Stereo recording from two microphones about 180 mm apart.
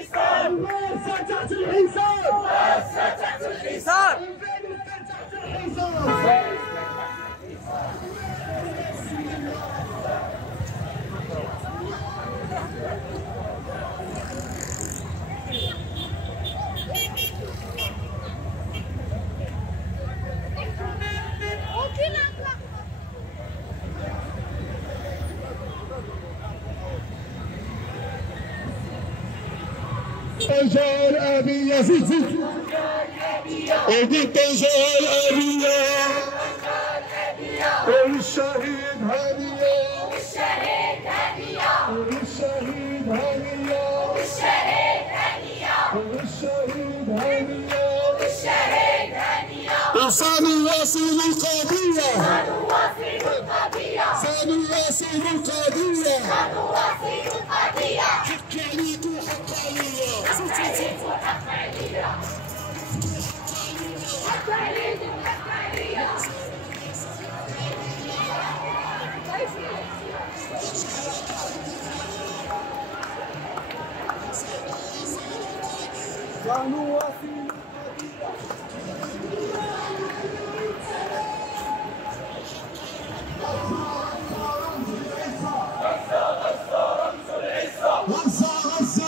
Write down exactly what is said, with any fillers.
Tenzor Abiya Zizi Edi Tenzor Abiya Ol Shahid Hadiya Ol Shahid Hadiya Ol Shahid Hadiya Ol Shahid Hadiya Ol Shahid Hadiya Ol Shahid Hadiya Sani Wasil Al-Qadiyya Sani Wasil Al-Qadiyya Sani Wasil Al-Qadiyya Sani Wasil Al-Qadiyya حق عليك وحق عليا حق عليك وحق عليا حق عليك وحق عليا كانوا واصلين غزة غزة رمز العزة غزة غزة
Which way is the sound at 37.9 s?
10° right (ahead or behind).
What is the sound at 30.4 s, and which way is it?
A man's voice, 50° left (ahead or behind).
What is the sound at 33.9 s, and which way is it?
A man's voice, 50° left (ahead or behind).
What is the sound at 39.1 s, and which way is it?
Music, 20° right (ahead or behind).